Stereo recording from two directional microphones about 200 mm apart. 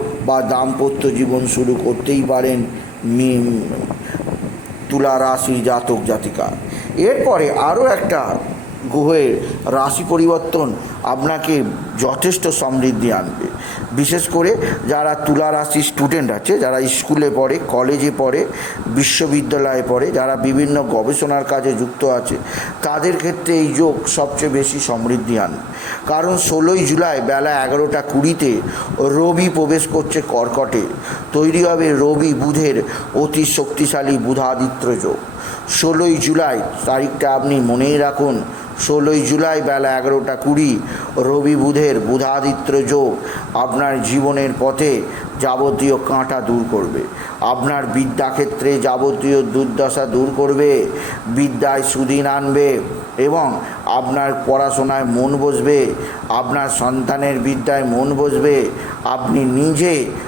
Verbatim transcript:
বা দাম্পত্য জীবন শুরু করতেই পারেন তুলা রাশি জাতক জাতিকা। এরপরে আরও একটা গ্রহের রাশি পরিবর্তন আপনাকে যথেষ্ট সমৃদ্ধি আনবে। বিশেষ করে যারা তুলা রাশি স্টুডেন্ট আছে, যারা স্কুলে পড়ে, কলেজে পড়ে, বিশ্ববিদ্যালয়ে পড়ে, যারা বিভিন্ন গবেষণার কাজে যুক্ত আছে, তাদের ক্ষেত্রে এই যোগ সবচেয়ে বেশি সমৃদ্ধি আনবে। কারণ ষোলোই জুলাই বেলা এগারোটা কুড়িতে রবি প্রবেশ করছে কর্কটে, তৈরি হবে রবি বুধের অতি শক্তিশালী বুধাদিত্য যোগ। ষোলোই জুলাই তারিখটা আপনি মনেই রাখুন, ষোলোই জুলাই বেলা এগারোটা কুড়ি রবি বুধের বুধাদিত্য যোগ আপনার জীবনের পথে যাবতীয় কাঁটা দূর করবে, আপনার বিদ্যাক্ষেত্রে যাবতীয় দুর্দশা দূর করবে, বিদ্যায় সুদিন আনবে এবং আপনার পড়াশোনায় মন বসবে, আপনার সন্তানের বিদ্যায় মন বসবে, আপনি নিজে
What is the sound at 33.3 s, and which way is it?
A man's voice, 40° left (ahead or behind).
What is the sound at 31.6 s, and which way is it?
A man's voice, 45° left (ahead or behind).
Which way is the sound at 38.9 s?
50° left (ahead or behind).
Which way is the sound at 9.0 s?
10° left (ahead or behind).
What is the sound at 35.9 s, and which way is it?
A man's voice, 45° left (ahead or behind).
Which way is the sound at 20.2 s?
40° left (ahead or behind).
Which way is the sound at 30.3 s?
10° left (ahead or behind).